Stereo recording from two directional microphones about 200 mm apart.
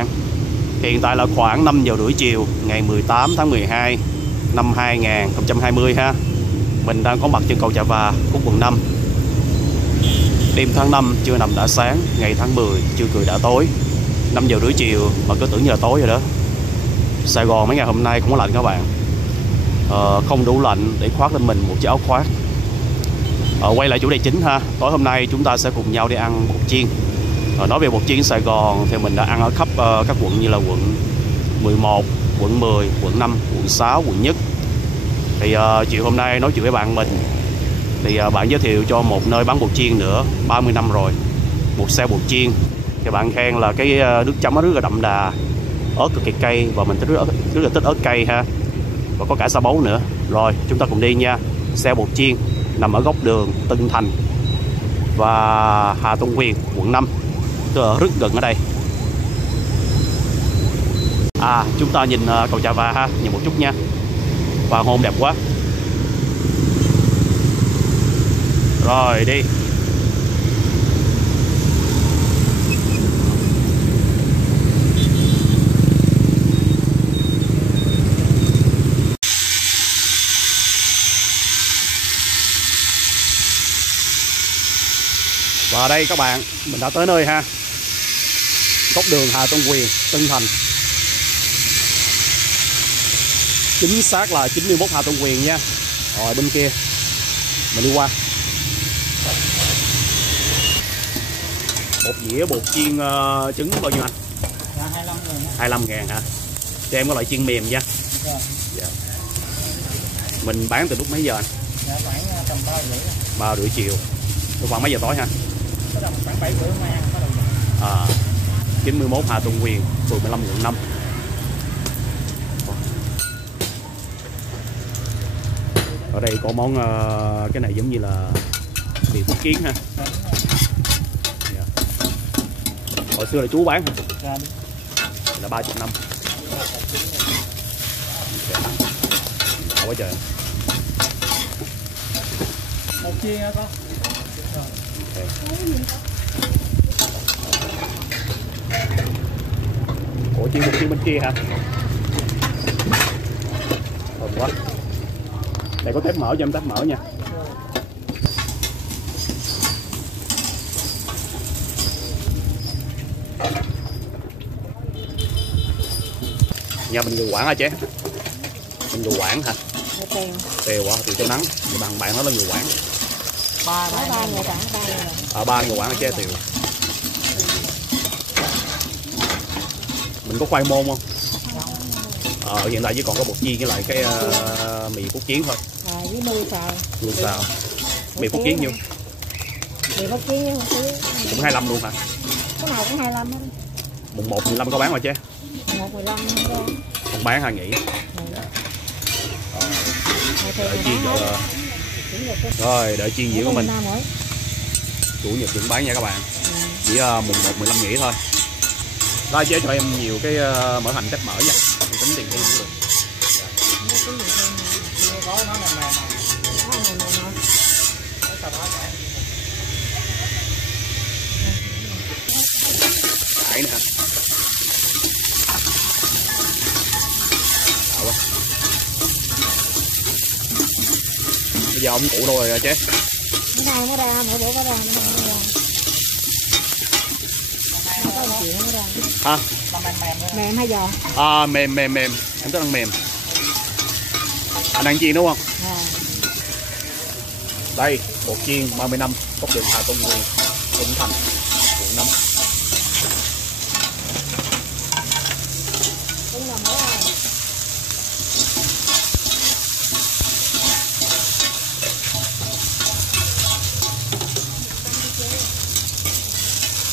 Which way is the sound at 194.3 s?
5° left (ahead or behind).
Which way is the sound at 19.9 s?
5° right (ahead or behind).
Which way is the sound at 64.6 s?
5° right (ahead or behind).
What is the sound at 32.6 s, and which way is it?
Speech, 5° right (ahead or behind).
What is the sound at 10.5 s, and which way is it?
Speech, 5° right (ahead or behind).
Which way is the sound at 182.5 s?
5° left (ahead or behind).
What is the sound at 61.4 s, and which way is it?
Speech, 5° right (ahead or behind).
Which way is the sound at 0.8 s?
5° right (ahead or behind).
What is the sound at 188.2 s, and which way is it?
Speech, 5° left (ahead or behind).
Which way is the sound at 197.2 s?
5° left (ahead or behind).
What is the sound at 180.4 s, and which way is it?
Speech, 5° left (ahead or behind).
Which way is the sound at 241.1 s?
Centre (ahead or behind).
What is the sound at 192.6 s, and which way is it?
Speech, 25° right (ahead or behind).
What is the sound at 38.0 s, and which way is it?
Speech, 5° right (ahead or behind).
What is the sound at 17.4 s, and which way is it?
Speech, 5° right (ahead or behind).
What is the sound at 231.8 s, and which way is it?
Speech, centre (ahead or behind).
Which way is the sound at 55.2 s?
5° right (ahead or behind).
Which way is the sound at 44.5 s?
5° right (ahead or behind).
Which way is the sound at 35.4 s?
5° right (ahead or behind).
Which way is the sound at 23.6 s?
5° right (ahead or behind).